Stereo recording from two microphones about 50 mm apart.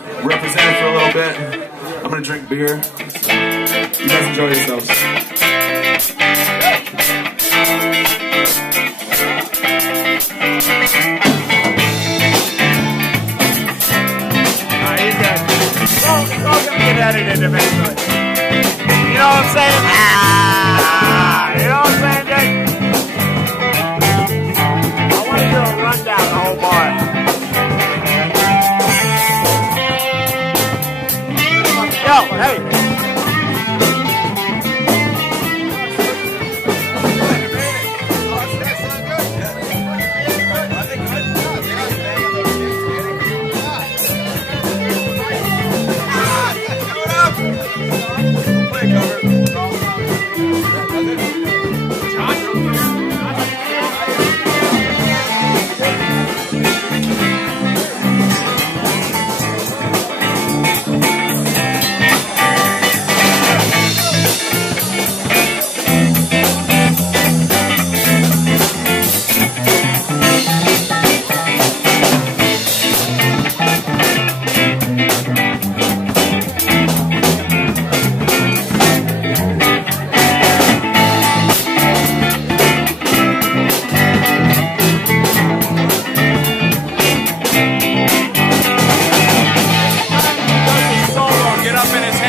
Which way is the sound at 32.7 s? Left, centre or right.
Left.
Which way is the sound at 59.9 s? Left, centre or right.
Right.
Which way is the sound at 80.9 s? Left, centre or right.
Left.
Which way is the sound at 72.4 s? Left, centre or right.
Left.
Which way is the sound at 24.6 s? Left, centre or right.
Right.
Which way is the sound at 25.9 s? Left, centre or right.
Left.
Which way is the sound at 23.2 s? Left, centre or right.
Right.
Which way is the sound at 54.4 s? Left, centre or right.
Right.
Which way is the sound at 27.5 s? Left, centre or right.
Right.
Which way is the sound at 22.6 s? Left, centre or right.
Right.